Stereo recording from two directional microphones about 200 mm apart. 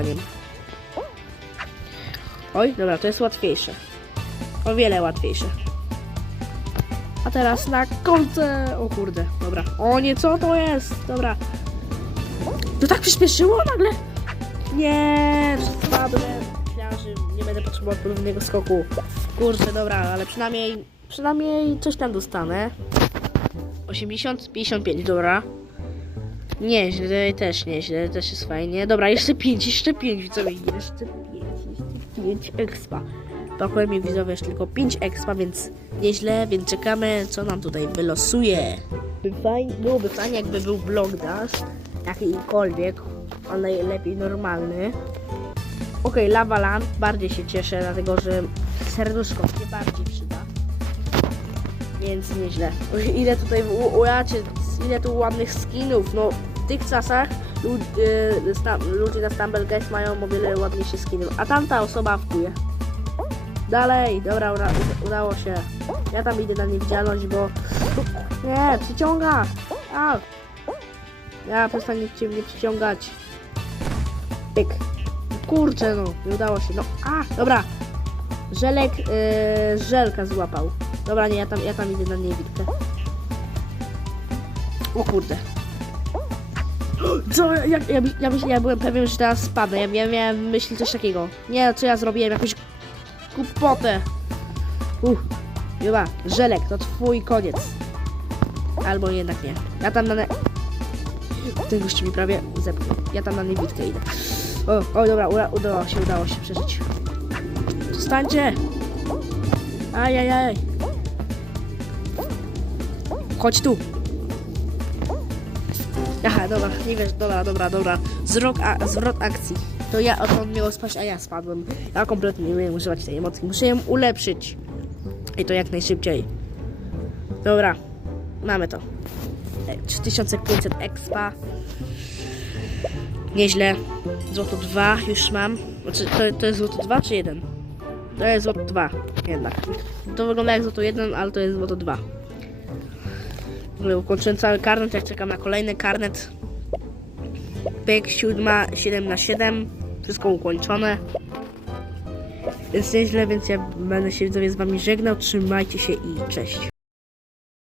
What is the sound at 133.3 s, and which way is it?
Speech, 5° right (ahead or behind).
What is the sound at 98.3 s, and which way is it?
Music, centre (ahead or behind).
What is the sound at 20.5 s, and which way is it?
Speech, 30° right (ahead or behind).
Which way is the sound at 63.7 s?
15° right (ahead or behind).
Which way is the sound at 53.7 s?
Centre (ahead or behind).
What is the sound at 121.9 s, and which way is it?
Speech, 10° right (ahead or behind).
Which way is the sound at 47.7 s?
Centre (ahead or behind).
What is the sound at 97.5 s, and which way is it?
Speech, centre (ahead or behind).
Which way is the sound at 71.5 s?
15° right (ahead or behind).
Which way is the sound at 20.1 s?
Centre (ahead or behind).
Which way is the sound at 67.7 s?
Centre (ahead or behind).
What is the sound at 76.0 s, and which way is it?
Speech, centre (ahead or behind).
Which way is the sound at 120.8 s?
25° right (ahead or behind).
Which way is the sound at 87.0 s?
15° right (ahead or behind).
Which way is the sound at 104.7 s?
15° right (ahead or behind).